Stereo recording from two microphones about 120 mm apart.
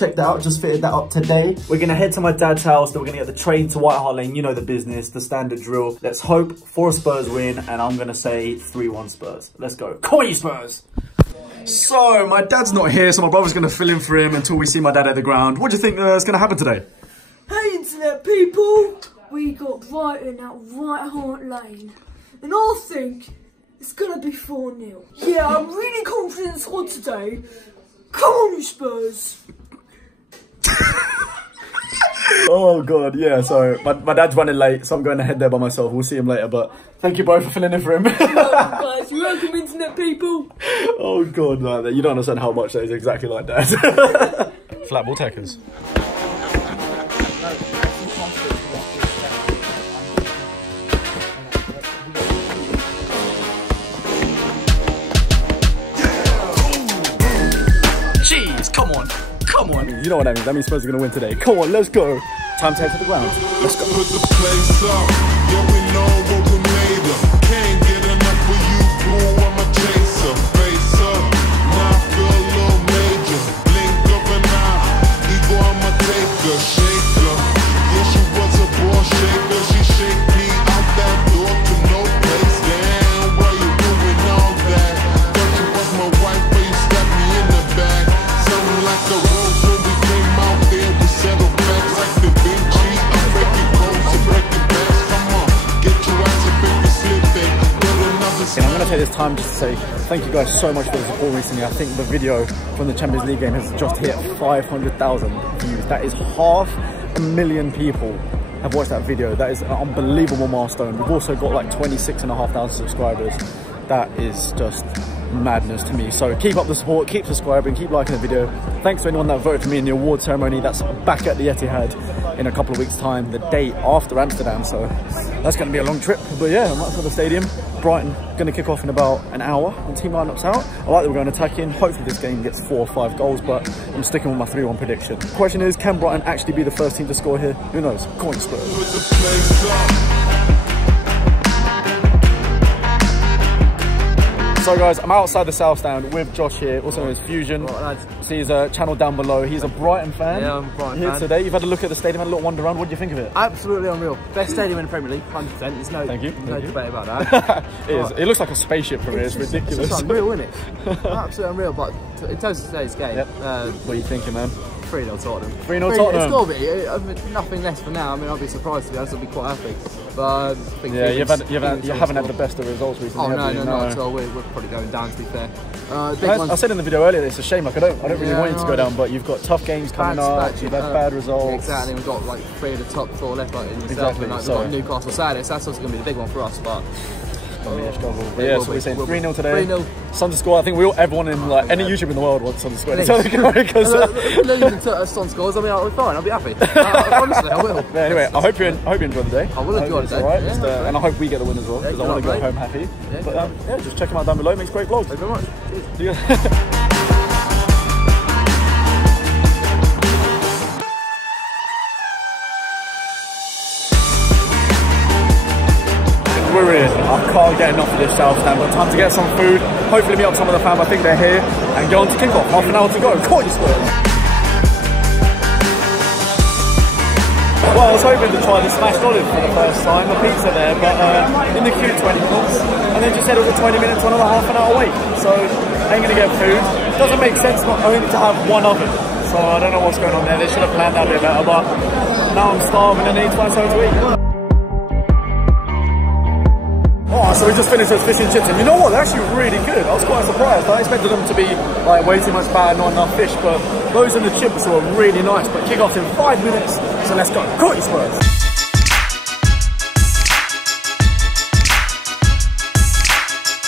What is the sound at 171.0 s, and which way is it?
Speech, 5° left (ahead or behind).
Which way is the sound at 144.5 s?
Centre (ahead or behind).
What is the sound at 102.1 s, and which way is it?
Speech, 15° left (ahead or behind).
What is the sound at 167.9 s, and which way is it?
Speech, 25° right (ahead or behind).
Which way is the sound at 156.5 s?
25° right (ahead or behind).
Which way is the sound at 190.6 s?
15° left (ahead or behind).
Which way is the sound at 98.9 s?
10° left (ahead or behind).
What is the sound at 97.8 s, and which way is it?
Music, centre (ahead or behind).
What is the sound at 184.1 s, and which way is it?
Speech, 5° left (ahead or behind).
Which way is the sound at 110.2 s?
Centre (ahead or behind).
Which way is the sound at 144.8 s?
5° left (ahead or behind).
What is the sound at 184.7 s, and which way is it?
Speech, 30° right (ahead or behind).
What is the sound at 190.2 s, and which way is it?
Speech, 5° left (ahead or behind).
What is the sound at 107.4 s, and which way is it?
Speech, 15° left (ahead or behind).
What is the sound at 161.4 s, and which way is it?
Speech, 25° right (ahead or behind).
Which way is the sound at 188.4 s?
10° left (ahead or behind).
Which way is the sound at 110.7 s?
15° left (ahead or behind).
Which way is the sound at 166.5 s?
35° right (ahead or behind).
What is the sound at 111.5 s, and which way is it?
Speech, 5° left (ahead or behind).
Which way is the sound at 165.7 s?
Centre (ahead or behind).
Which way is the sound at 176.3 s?
5° left (ahead or behind).